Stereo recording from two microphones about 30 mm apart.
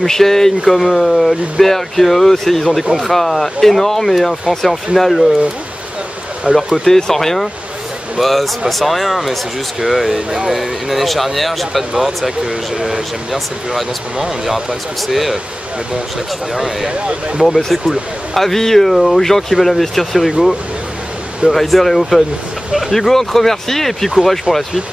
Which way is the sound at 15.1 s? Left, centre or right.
Centre.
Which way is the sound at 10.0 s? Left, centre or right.
Right.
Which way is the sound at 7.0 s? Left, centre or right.
Centre.